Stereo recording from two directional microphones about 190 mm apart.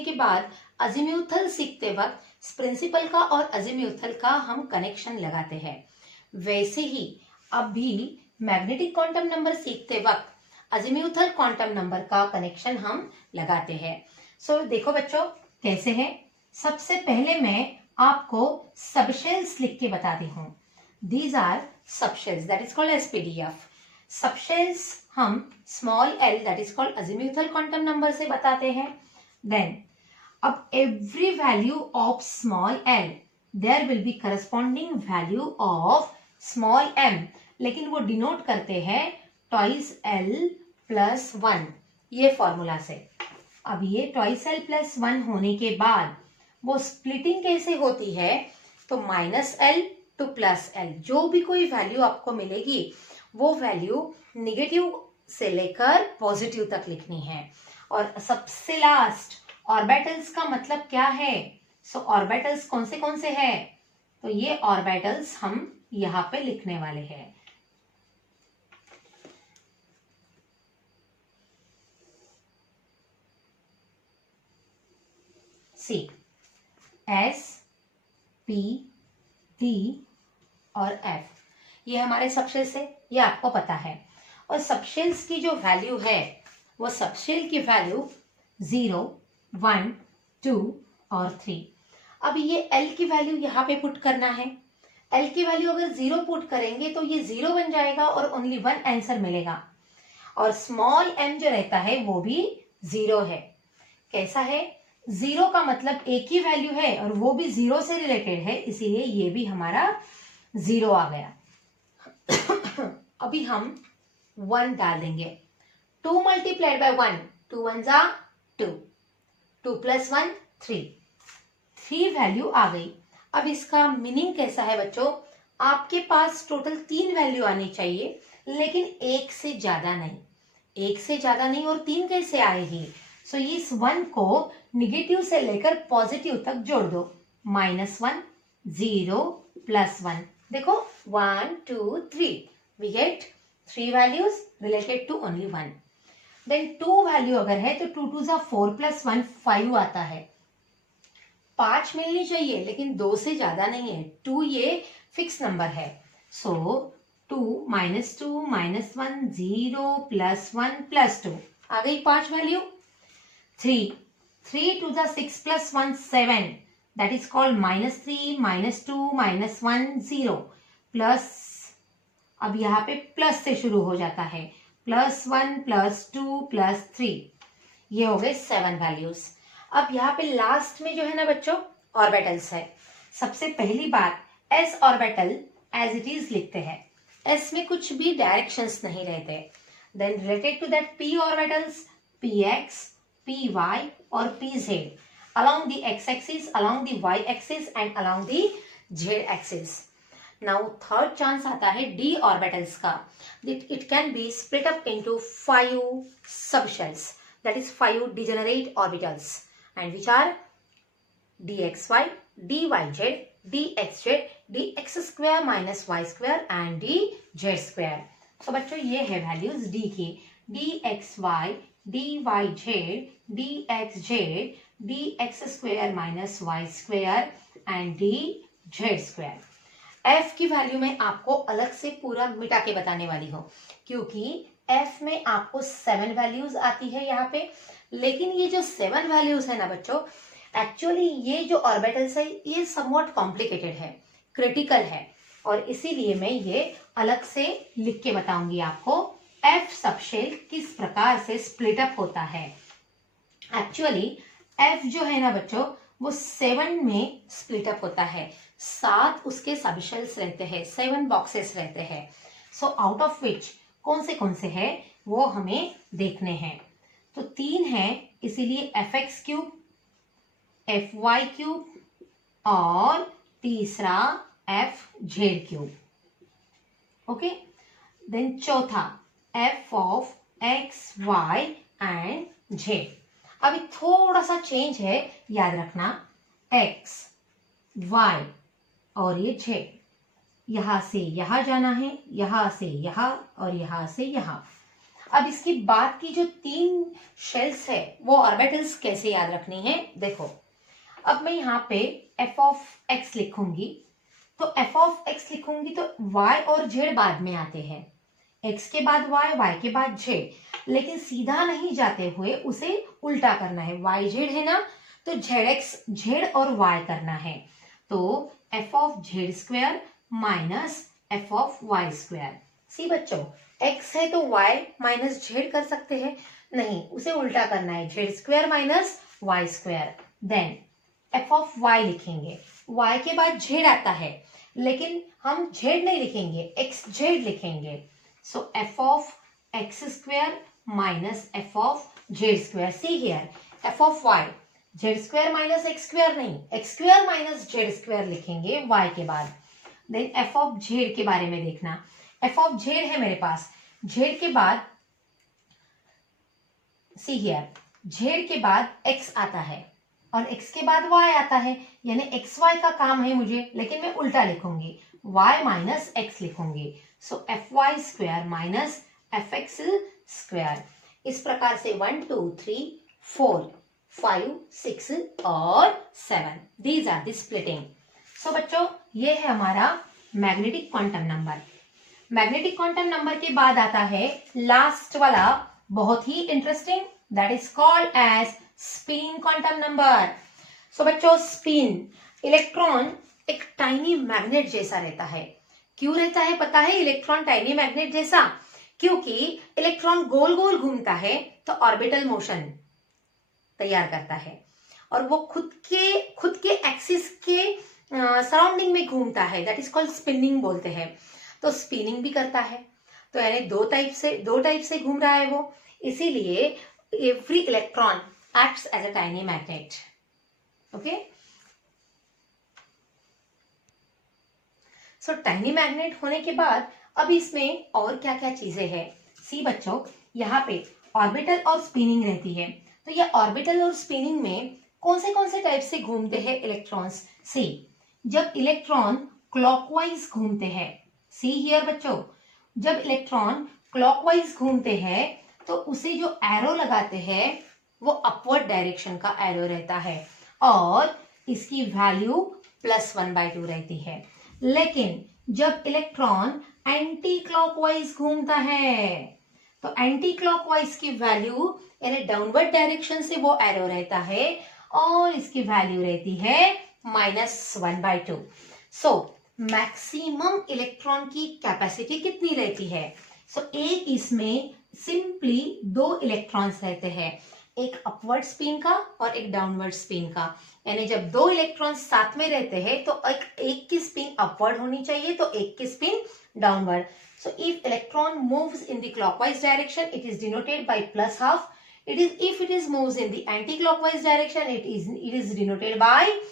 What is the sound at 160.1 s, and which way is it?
Speech, 5° left (ahead or behind).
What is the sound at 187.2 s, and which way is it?
A woman's voice, 25° left (ahead or behind).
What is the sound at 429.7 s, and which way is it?
Speech, 10° left (ahead or behind).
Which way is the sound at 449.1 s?
20° left (ahead or behind).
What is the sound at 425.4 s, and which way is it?
Speech, 15° left (ahead or behind).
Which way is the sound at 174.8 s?
10° left (ahead or behind).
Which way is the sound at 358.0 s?
15° left (ahead or behind).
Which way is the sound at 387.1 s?
20° left (ahead or behind).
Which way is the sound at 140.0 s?
10° left (ahead or behind).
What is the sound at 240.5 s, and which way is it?
A woman's voice, 10° left (ahead or behind).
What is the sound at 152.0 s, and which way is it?
A woman's voice, 25° left (ahead or behind).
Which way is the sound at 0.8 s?
20° left (ahead or behind).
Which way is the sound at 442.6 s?
15° left (ahead or behind).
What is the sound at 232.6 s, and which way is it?
A woman's voice, 25° left (ahead or behind).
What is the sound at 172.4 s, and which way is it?
A woman's voice, 10° left (ahead or behind).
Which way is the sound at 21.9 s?
25° left (ahead or behind).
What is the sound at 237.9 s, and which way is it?
A woman's voice, 20° left (ahead or behind).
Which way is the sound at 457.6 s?
10° left (ahead or behind).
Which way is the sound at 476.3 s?
20° left (ahead or behind).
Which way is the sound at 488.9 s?
20° left (ahead or behind).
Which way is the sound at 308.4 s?
15° left (ahead or behind).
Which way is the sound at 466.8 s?
20° left (ahead or behind).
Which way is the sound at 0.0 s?
25° left (ahead or behind).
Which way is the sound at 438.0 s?
15° left (ahead or behind).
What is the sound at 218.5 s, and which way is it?
Speech, centre (ahead or behind).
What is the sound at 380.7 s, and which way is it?
A woman's voice, 5° left (ahead or behind).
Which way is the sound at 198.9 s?
20° left (ahead or behind).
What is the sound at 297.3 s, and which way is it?
A woman's voice, 25° left (ahead or behind).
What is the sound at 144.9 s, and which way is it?
A woman's voice, 25° left (ahead or behind).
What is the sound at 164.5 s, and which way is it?
A woman's voice, 15° left (ahead or behind).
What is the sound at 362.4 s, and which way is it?
A woman's voice, 15° left (ahead or behind).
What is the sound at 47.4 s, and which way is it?
A woman's voice, 15° left (ahead or behind).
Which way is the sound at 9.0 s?
20° left (ahead or behind).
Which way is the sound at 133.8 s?
15° left (ahead or behind).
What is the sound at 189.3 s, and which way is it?
Speech, 20° left (ahead or behind).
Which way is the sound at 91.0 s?
15° left (ahead or behind).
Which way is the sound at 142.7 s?
20° left (ahead or behind).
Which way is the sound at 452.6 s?
20° left (ahead or behind).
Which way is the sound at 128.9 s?
20° left (ahead or behind).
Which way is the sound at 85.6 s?
20° left (ahead or behind).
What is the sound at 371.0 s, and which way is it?
A woman's voice, 20° left (ahead or behind).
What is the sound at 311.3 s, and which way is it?
A woman's voice, 15° left (ahead or behind).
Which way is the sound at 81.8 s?
30° left (ahead or behind).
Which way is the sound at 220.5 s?
Centre (ahead or behind).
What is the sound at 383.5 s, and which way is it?
A woman's voice, 15° left (ahead or behind).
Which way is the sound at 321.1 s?
Centre (ahead or behind).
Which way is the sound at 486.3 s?
15° left (ahead or behind).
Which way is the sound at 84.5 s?
5° left (ahead or behind).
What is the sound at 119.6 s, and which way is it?
A woman's voice, 20° left (ahead or behind).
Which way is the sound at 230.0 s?
20° left (ahead or behind).